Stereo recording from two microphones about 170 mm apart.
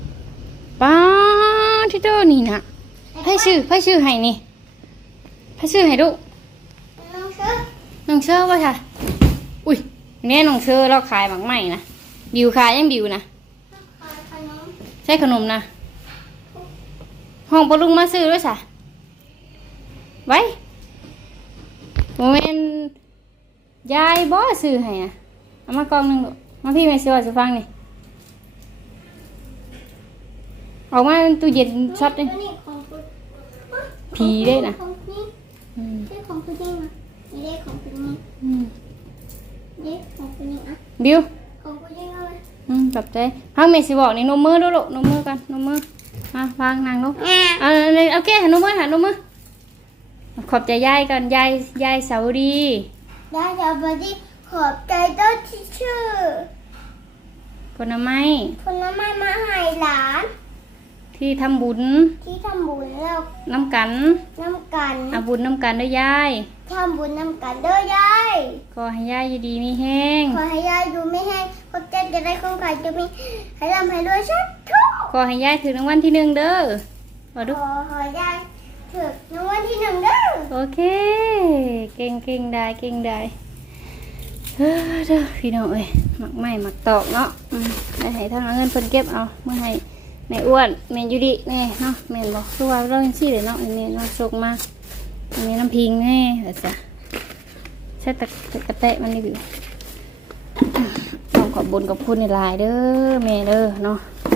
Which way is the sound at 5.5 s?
10° left (ahead or behind).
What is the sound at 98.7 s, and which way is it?
Speech, 25° right (ahead or behind).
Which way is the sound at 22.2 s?
Centre (ahead or behind).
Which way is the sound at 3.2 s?
15° left (ahead or behind).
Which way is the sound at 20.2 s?
Centre (ahead or behind).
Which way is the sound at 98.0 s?
10° right (ahead or behind).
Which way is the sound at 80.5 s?
5° right (ahead or behind).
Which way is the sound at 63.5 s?
5° right (ahead or behind).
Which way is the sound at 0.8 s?
10° left (ahead or behind).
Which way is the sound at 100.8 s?
20° right (ahead or behind).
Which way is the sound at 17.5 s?
5° left (ahead or behind).